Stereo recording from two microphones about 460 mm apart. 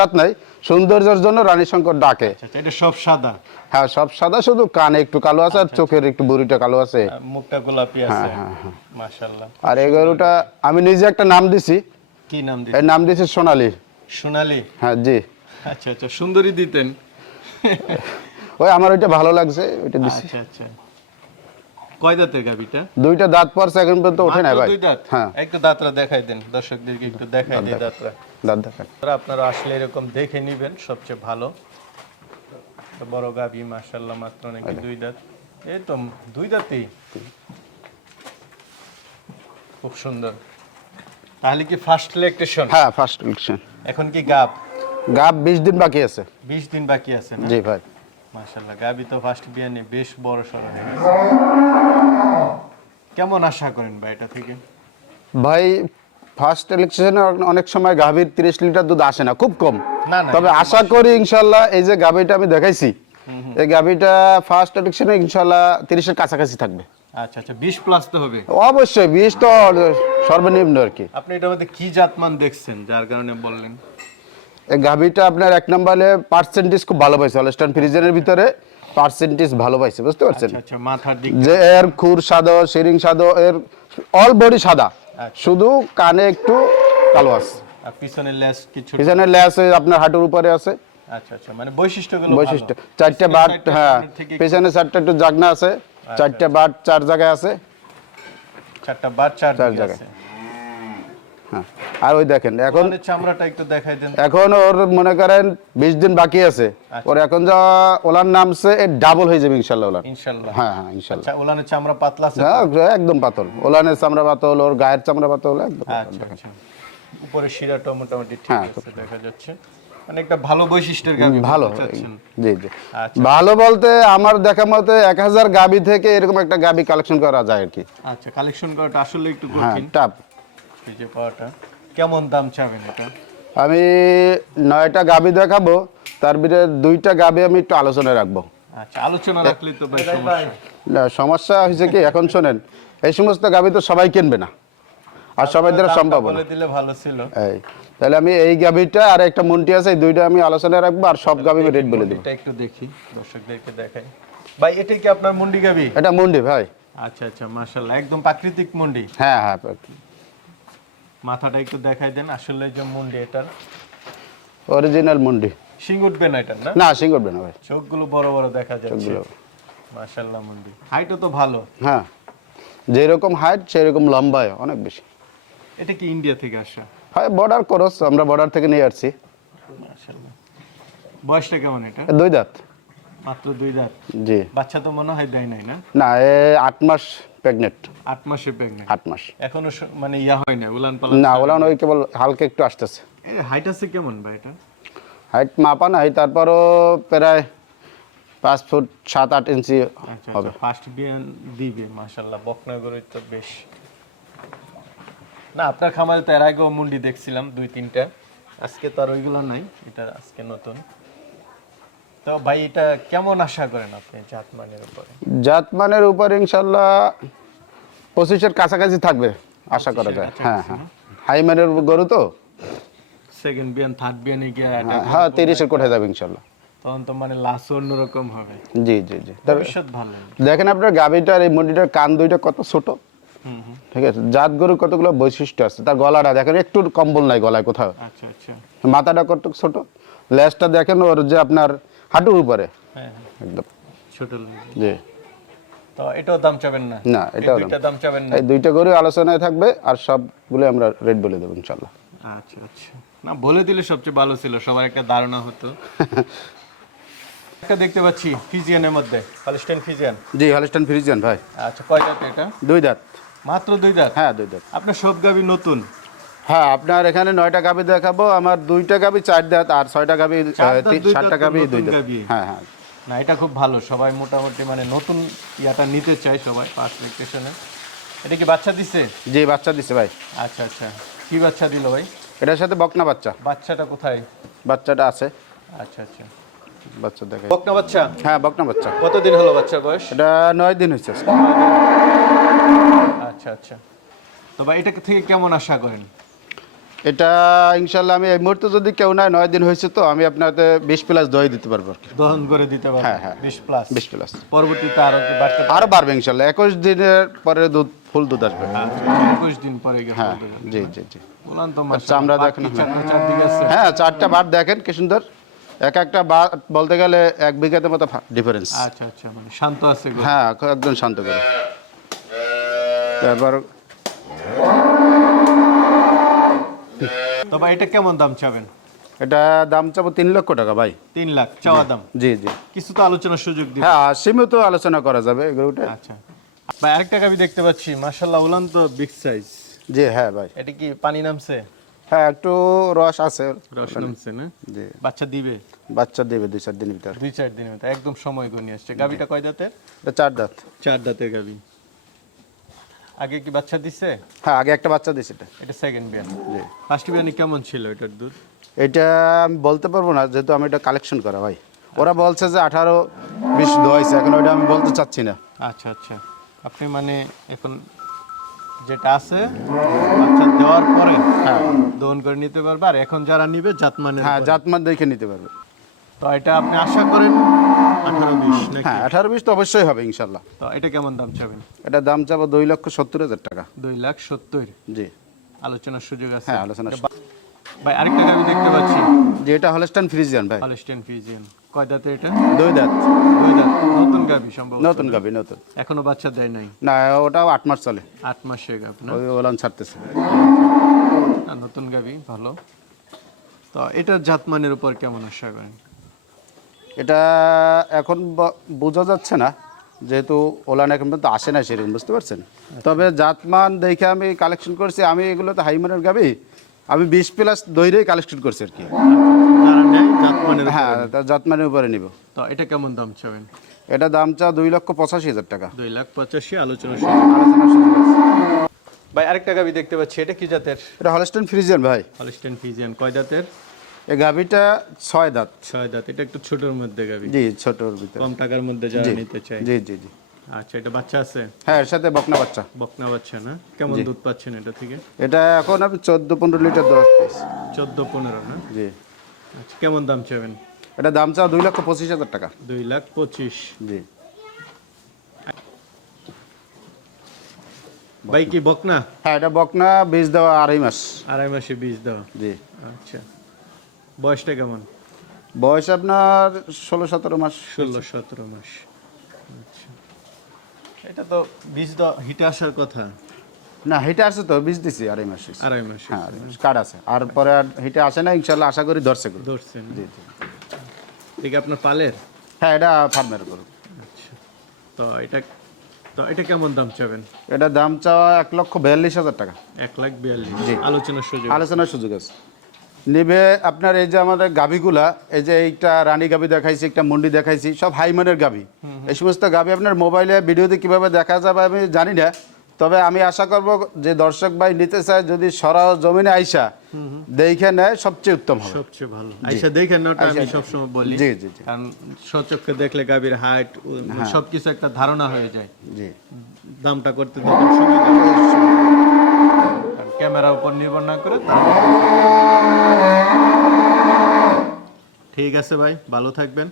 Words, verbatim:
নাই, সৌন্দর্যের জন্য রানী শঙ্কর ডাকে। এটা সব সাদা? হ্যাঁ সব সাদা, শুধু কানে একটু কালো আছে আর চোখের একটু বুড়িটা কালো আছে, মুখটা গোলাপি আছে। হ্যাঁ হ্যাঁ মাশাআল্লাহ। আর এই গরুটা আমি নিজে একটা নাম দিছি। কি নাম দিছেন? এর নাম দিছি সোনালী। সোনালী? হ্যাঁ জি। আচ্ছা আচ্ছা, সুন্দরী দিতেন। ওই আমার ওইটা ভালো লাগছে ওইটা দিছি। আচ্ছা আচ্ছা। কয় দাঁতের গাবিটা? দুইটা দাঁত পড়ছে, এখন পর্যন্ত ওঠে না ভাই। দুই দাঁত? হ্যাঁ। একটু দাঁতরা দেখাই দেন দর্শকদেরকে, একটু দেখাই দেন দাঁতরা। দাঁত দেখান। আপনারা আসলে এরকম দেখে নেবেন, সবচেয়ে ভালো। তো বড় গাবি মাশাআল্লাহ, মাত্র নাকি দুই দাঁত। এই তো দুই দাঁতই, খুব সুন্দর। তাহলে কি ফার্স্ট ল্যাকটেশন? হ্যাঁ ফার্স্ট ল্যাকটেশন। এখন কি গাব? গাব বিশ দিন বাকি আছে। বিশ দিন বাকি আছে না? জি ভাই। মাশাআল্লাহ, গাবি তো ফার্স্ট বিয়ানে বেশ বড় সরো হয়ে গেছে। কেমন আশা করেন ভাই এটা থেকে? ভাই ফার্স্ট ল্যাকটেশনে অনেক সময় গাবির ত্রিশ লিটার দুধ আসে না, খুব কম। তবে আশা করি ইনশাআল্লাহ এই যে গাবিটা আমি দেখাইছি, এই গাবিটা ফার্স্ট ল্যাকটেশনে ইনশাআল্লাহ ত্রিশের কাছাকাছি থাকবে। আচ্ছা আচ্ছা, বিশ প্লাস তো হবে অবশ্যই, বিশ তো সর্বনিম্ন আর কি। আপনি এটার মধ্যে কি জাতমান দেখছেন যার কারণে বললেন? এই গাবিটা আপনার এক নম্বরে পার্সেন্টেজ খুব ভালো পাইছে, হলস্টাইন ফ্রিজিয়ানের ভিতরে পার্সেন্টেজ ভালো পাইছে, বুঝতে পারছেন? আচ্ছা আচ্ছা, মাথার দিক যে এর খুর সাদা, শিরিং সাদা, এর অল বডি সাদা, শুধু কানে একটু কালো আছে। আর পিছনের লেজ কিছু, পিছনের লেজ আপনার হাঁটুর উপরে আছে। আচ্ছা আচ্ছা, মানে বৈশিষ্ট্যগুলো বৈশিষ্ট্য চারটা বাট, হ্যাঁ পিছনে চারটা একটু জাগনা আছে, চারটা বাট চার জায়গায় আছে, চারটা বাট চার জায়গায় আছে। হ্যাঁ, আর ওই দেখেন এখন চামড়াটা একটু দেখাই দেন। এখন ওর মনে করেন বিশ দিন বাকি আছে, ওর এখন যা ওলান নামছে এর ডাবল হয়ে যাবে ইনশাআল্লাহ। ওলান ইনশাআল্লাহ? হ্যাঁ হ্যাঁ ইনশাআল্লাহ। আচ্ছা, ওলানের চামড়া পাতলা আছে? হ্যাঁ একদম পাতল, ওলানের চামড়া পাতল, ওর গায়ের চামড়া পাতল একদম। আচ্ছা আচ্ছা, উপরে শিরাটা মোটামুটি ঠিক আছে দেখা যাচ্ছে, মানে একটা ভালো বৈশিষ্ট্যের গাবি ভালো চাচ্ছেন? জি জি। ভালো বলতে আমার দেখা মতে এক হাজার গাবি থেকে এরকম একটা গাবি কালেকশন করা যায় আর কি। আচ্ছা, কালেকশন করাটা আসলে একটু কঠিন, টাফ। এই যে পাওয়াটা কেমন দাম চাবেন এটা? আমি নয়টা গাবি দেখাবো, তার ভিতরে দুইটা গাবি আমি একটু আলোচনায় রাখবো। আচ্ছা, আলোচনা রাখলে তো ভাই সমস্যা না। সমস্যা হইছে কি, এখন শুনেন, এই সমস্ত গাবি তো সবাই কিনবে না, আর সবাই দ্বারা সম্ভব বলে দিলে ভালো ছিল। এই তাহলে আমি এই গাবিটা আর একটা মুন্টি আছে, এই দুইটা আমি আলোচনায় রাখবো, আর সব গাবি রেট বলে দেব। এটা একটু দেখি, দর্শকদেরকে দেখাই। ভাই এটা কি আপনার মুন্ডি গাবি? এটা মুন্ডি ভাই। আচ্ছা আচ্ছা, মাশাআল্লাহ, একদম প্রাকৃতিক মুন্ডি। হ্যাঁ হ্যাঁ, মাথাটা একটু দেখাই দেন। আসলে যে মুন্ডি, এটার অরিজিনাল মুন্ডি। শিং উঠবে না এটা? না, শিং উঠবে না ভাই। চোখগুলো বড় বড় দেখা যাচ্ছে, মাশাআল্লাহ। মুন্ডি হাইটও তো ভালো। হ্যাঁ, যেরকম হাইট সেরকম লম্বায় অনেক বেশি। এটা কি ইন্ডিয়া থেকে আসা? হ্যাঁ, বর্ডার ক্রস, আমরা বর্ডার থেকে নিয়ে আসছি। মাশাআল্লাহ। বয়সটা কেমন এটা? দুই দাঁত, মাত্র দুই দাঁত। জি। বাচ্চা তো মনে হয় দেয় নাই না? না, এ আট মাস প্রেগন্যান্ট। আট মাসে প্রেগন্যান্ট? আট মাস এখনো মানে ইয়া হয় না, উলান পালান? না, উলান ওই কেবল হালকা একটু আসতেছে। এই হাইট আছে কেমন ভাই এটা? হাইট মাপা নাই, তারপরও প্রায় পাঁচ ফুট সাত আট ইঞ্চি হবে। ফার্স্ট বিয়ান দিবে মাশাআল্লাহ। বকনাগরের তো বেশ না, আপনার খামারে তো এর আগেও মুন্ডি দেখছিলাম দুই তিনটা, আজকে তো আর ওইগুলো নাই, এটা আজকে নতুন। তো ভাই এটা কেমন আশা করেন আপনি জাতমানের উপরে? জাতমানের উপরে ইনশাআল্লাহ পঁচিশের কাছাকাছি থাকবে আশা করা যায়। হ্যাঁ হ্যাঁ, হাই মানের গরু তো, সেকেন্ড বিয়ান থার্ড বিয়ানে গিয়ে হ্যাঁ তিরিশের কোঠায় যাবে ইনশাআল্লাহ। তখন তো মানে লাস অন্যরকম হবে। জি জি জি, ভবিষ্যৎ ভালো। দেখেন আপনার গাবিটার এই মুন্ডিটার কান দুইটা কত ছোট, ঠিক আছে? জাত গরুর কতগুলো বৈশিষ্ট্য আছে। তার গলাটা দেখেন, একটু কম্বল নাই গলায় কোথাও। আচ্ছা আচ্ছা। মাথাটা কত ছোট, লেজটা দেখেন ওর যে আপনার হাঁটুর উপরে একদম ছোট। জি। তো এটাও দাম চাবেন না? না, এটাও দুইটা দাম চাবেন না। এই দুইটা গরু আলোচনায় থাকবে, আর সবগুলো আমরা রেট বলে দেব ইনশাআল্লাহ। আচ্ছা আচ্ছা, না বলে দিলে সবচেয়ে ভালো ছিল, সবার একটা ধারণা হতো। একটা দেখতে পাচ্ছি ফ্রিজিয়ানের মধ্যে, হলস্টাইন ফ্রিজিয়ান? জি, হলস্টাইন ফ্রিজিয়ান ভাই। আচ্ছা, কয় দাঁত এটা? দুই দাঁত। মাত্র দুই দাঁত? হ্যাঁ দুই দাঁত। আপনার সব গাবি নতুন? হ্যাঁ আপনার এখানে নয়টা গাভী দেখাবো, আমার দুইটা গাভী চার দাঁত আর ছয়টা গাভী সাতটা গাভী দুই দাঁত। হ্যাঁ হ্যাঁ না এটা খুব ভালো, সবাই মোটামুটি মানে নতুন ইয়াটা নিতে চাই সবাই ফার্স্ট ল্যাকটেশনে। এটা কি বাচ্চা দিছে? জি বাচ্চা দিছে ভাই। আচ্ছা আচ্ছা কি বাচ্চা দিল ভাই? এটার সাথে বকনা বাচ্চা। বাচ্চাটা কোথায়? বাচ্চাটা আছে। আচ্ছা আচ্ছা বাচ্চা দেখে বকনা বাচ্চা? হ্যাঁ বকনা বাচ্চা। কতদিন হলো বাচ্চার বয়স? এটা নয় দিন হয়েছে। আচ্ছা আচ্ছা তো ভাই এটা থেকে কেমন আশা করেন? এটা ইনশাআল্লাহ আমি এই মুহূর্তে যদি কেউ নাই নয় দিন হয়েছে তো আমি আপনাকে বিশ প্লাস দই দিতে পারবো। দহন করে দিতে পারবো? হ্যাঁ হ্যাঁ বিশ প্লাস। বিশ প্লাস পরবর্তীতে আরো বাড়তে আরো বাড়বে ইনশাআল্লাহ। একুশ দিনের পরে দুধ ফুল দুধ আসবে। একুশ দিন পরে গেছে। হ্যাঁ জি জি জি বলেন তো মাশাআল্লাহ। আমরা দেখেন চারদিকে আছে। হ্যাঁ চারটা বাট দেখেন কি সুন্দর, এক একটা বাট বলতে গেলে এক বিঘাতে মতো ডিফারেন্স। আচ্ছা আচ্ছা মানে শান্ত আছে গো? হ্যাঁ একদম শান্ত করে। তারপর তো ভাই এটা কেমন দাম চাবেন? এটা দাম চাবো তিন লক্ষ টাকা ভাই। তিন লাখ চাওয়া দাম? জি জি কিছু তো আলোচনার সুযোগ দিই। হ্যাঁ সীমিত আলোচনা করা যাবে এগুলোটা। আচ্ছা ভাই আরেকটা গাভী দেখতে পাচ্ছি মাশাআল্লাহ উলান তো বিগ সাইজ। জি হ্যাঁ ভাই। এটা কি পানি নামছে? হ্যাঁ একটু রস আছে। রস নামছে না? জি বাচ্চা দিবে? বাচ্চা দিবে দুই চার দিনের ভিতর। দুই চার দিনের ভিতর একদম সময় গনিয়ে আসছে। গাভীটা কয় দাঁতের? এটা চার দাঁত। চার দাঁতের গাভী। আগে কি বাচ্চা দিছে? হ্যাঁ আগে একটা বাচ্চা দিছে। এটা এটা সেকেন্ড বিয়ান। জি ফার্স্ট বিয়ানে কেমন ছিল এটার দুধ? এটা আমি বলতে পারবো না যেহেতু আমি এটা কালেকশন করা ভাই। ওরা বলছে যে আঠারো বিশ দোয়াইছে, এখন ওটা আমি বলতে চাচ্ছি না। আচ্ছা আচ্ছা আপনি মানে এখন যেটা আছে বাচ্চা দেওয়ার পরে হ্যাঁ দহন করে নিতে পারবে, আর এখন যারা নিবে জাতমান হ্যাঁ জাতমান দেখে নিতে পারবে। তো এটা আপনি আশা করেন আঠারো বিশ নাকি? হ্যাঁ আঠারো বিশ তো অবশ্যই হবে ইনশাআল্লাহ। তো এটা কেমন দাম চাবেন? এটা দাম চাবো দুই লক্ষ সত্তর হাজার টাকা। দুই লাখ সত্তর? জি আলোচনার সুযোগ আছে? হ্যাঁ আলোচনা। ভাই আরেকটা গাভী দেখতে পাচ্ছি যে এটা হলস্টাইন ফ্রিজিয়ান ভাই। হলস্টাইন ফ্রিজিয়ান কয় দাঁতে এটা? দুই দাঁত। দুই দাঁত নতুন গাভী সম্ভবত? নতুন গাভী নতুন, এখনো বাচ্চা দেয় নাই? না ওটাও আট মাস চলে। আট মাসের গাভী না? ওই ওলান ছাড়তেছে না নতুন গাভী ভালো। তো এটার জাতমানের উপর কেমন আশা করেন? এটা এখন বোঝা যাচ্ছে না যেহেতু ওলান এখন পর্যন্ত আসে না সেরকম, বুঝতে পারছেন? তবে জাতমান দেখে আমি কালেকশন করছি। আমি এগুলো তো হাইমানের গাভী, আমি বিশ প্লাস দইরেই কালেকশন করছি আর কি। হ্যাঁ জাতমানের উপরে নিব। তো এটা কেমন দাম চাবেন? এটা দাম চা দুই লক্ষ পঁচাশি হাজার টাকা। দুই লাখ পঁচাশি আলোচনা আলোচনা ভাই আরেকটা গাভী দেখতে পাচ্ছি, এটা কি জাতের? এটা হলস্টাইন ফ্রিজিয়ান ভাই। হলস্টাইন ফ্রিজিয়ান কয় দাঁতের? এই গাভীটা ছয় দাঁত। ছয় দাঁত। এটা একটু ছোটর মধ্যে গাভী? জি ছোটর ভিতরে, কম টাকার মধ্যে যারা নিতে চায়। জি জি জি আচ্ছা এটা বাচ্চা আছে? হ্যাঁ এর সাথে বকনা বাচ্চা। বকনা বাচ্চা না? কেমন দুধ পাচ্ছেন এটা থেকে? এটা এখন আপনি চোদ্দ পনেরো লিটার দুধ পাচ্ছেন। চোদ্দ পনেরো না? জি আচ্ছা কেমন দাম চাবেন? এটা দাম চাও দুই লক্ষ পঁচিশ হাজার টাকা। দুই লাখ পঁচিশ? জি ভাই কি বকনা? হ্যাঁ এটা বকনা, বীজ দেওয়া আড়াই মাস। আড়াই মাসে বীজ দেওয়া? জি আচ্ছা বয়সটা কেমন? বয়স আপনার ষোলো সতেরো মাস। ষোলো সতেরো মাস আচ্ছা। এটা তো বীজ দেওয়া হিটে আসার কথা না? হিটে আসে তো বীজ দিছি আড়াই মাস। আড়াই মাস হ্যাঁ কার্ড আছে, আর পরে আর হিটে আসে না ইনশাআল্লাহ, আশা করি ধরছে। ধরছে জি জি ঠিক আপনার পালের? হ্যাঁ এটা ফার্মের গরু। আচ্ছা তো এটা তো এটা কেমন দাম চাবেন? এটা দাম চাওয়া এক লক্ষ বিয়াল্লিশ হাজার টাকা। এক লাখ বিয়াল্লিশ? জি আলোচনার সুযোগ? আলোচনার সুযোগ আছে। নেবে আপনার এই যে আমাদের গাভীগুলা, এই যে এইটা রানী গাভী দেখাইছি, একটা মন্ডি দেখাইছি, সব হাইমানের গাভী। এই সমস্ত গাভী আপনার মোবাইলে ভিডিওতে কিভাবে দেখা যাবে আমি জানি না, তবে আমি আশা করব যে দর্শক ভাই নিতে চায় যদি সরা জমিনে আইসা দেখে নেয় সবচেয়ে উত্তম হবে, সবচেয়ে ভালো। আইসা দেখে নেওয়াটা আমি সবসময় বলি। জি জি কারণ সচক্ষে দেখলে গাভীর হাইট সবকিছু একটা ধারণা হয়ে যায়। জি দামটা করতে তখন সুবিধা, ক্যামেরার উপর নির্ভর না করে। ঠিক আছে ভাই, ভালো থাকবেন।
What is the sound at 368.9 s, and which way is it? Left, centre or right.
Speech, right.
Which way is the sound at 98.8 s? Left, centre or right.
Right.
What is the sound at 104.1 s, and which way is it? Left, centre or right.
Speech, left.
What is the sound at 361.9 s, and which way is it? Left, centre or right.
Livestock, left.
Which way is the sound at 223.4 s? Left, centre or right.
Right.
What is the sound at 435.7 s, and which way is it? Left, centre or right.
Speech, right.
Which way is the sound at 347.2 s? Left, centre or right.
Right.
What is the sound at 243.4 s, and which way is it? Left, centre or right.
Speech, left.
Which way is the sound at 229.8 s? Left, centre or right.
Right.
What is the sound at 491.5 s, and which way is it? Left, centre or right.
A man's voice, left.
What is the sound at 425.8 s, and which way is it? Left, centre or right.
Speech, right.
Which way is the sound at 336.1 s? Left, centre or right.
Right.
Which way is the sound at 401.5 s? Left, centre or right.
Right.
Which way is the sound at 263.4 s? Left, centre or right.
Right.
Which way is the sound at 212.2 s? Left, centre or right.
Right.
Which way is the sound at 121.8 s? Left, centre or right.
Right.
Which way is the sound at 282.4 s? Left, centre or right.
Left.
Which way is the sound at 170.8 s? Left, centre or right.
Right.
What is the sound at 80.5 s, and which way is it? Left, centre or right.
Speech, right.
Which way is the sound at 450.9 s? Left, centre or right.
Left.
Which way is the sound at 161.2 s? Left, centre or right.
Right.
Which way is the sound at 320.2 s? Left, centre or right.
Left.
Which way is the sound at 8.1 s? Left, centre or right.
Left.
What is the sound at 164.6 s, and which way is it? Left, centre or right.
A man's voice, left.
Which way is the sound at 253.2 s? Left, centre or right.
Right.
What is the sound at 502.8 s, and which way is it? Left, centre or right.
A man's voice, left.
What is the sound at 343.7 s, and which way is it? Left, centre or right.
Speech, right.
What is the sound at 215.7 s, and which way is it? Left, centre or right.
A man's voice, left.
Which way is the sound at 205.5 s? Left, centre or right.
Right.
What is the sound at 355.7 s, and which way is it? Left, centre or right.
Speech, right.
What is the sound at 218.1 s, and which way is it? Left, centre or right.
A man's voice, left.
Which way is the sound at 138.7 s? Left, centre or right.
Right.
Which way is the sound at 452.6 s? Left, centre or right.
Right.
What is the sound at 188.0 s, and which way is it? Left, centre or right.
Speech, right.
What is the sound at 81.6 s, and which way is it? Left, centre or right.
Speech, left.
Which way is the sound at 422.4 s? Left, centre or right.
Right.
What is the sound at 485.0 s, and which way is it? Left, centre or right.
Speech, right.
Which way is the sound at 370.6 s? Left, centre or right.
Right.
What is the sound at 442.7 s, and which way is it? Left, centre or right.
Speech, right.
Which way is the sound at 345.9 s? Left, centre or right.
Left.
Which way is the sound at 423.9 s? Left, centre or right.
Left.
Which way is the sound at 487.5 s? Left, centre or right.
Left.